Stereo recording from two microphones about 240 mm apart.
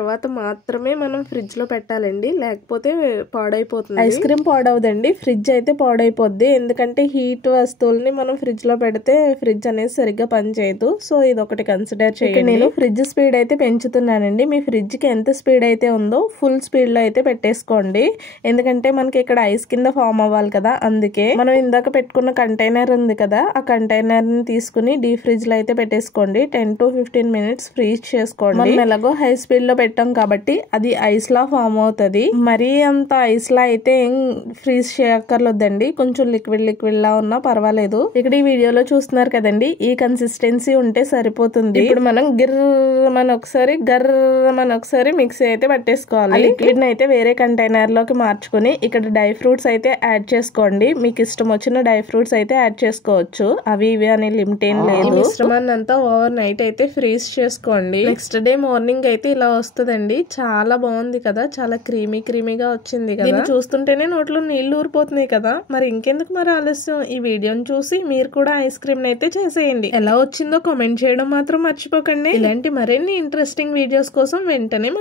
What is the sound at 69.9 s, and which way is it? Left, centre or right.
A woman's voice, centre.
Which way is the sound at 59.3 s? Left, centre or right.
Centre.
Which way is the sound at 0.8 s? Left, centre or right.
Centre.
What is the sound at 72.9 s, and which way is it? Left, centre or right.
Speech, left.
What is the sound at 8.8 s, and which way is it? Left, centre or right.
Speech, centre.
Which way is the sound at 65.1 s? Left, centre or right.
Left.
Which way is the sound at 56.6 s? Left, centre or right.
Left.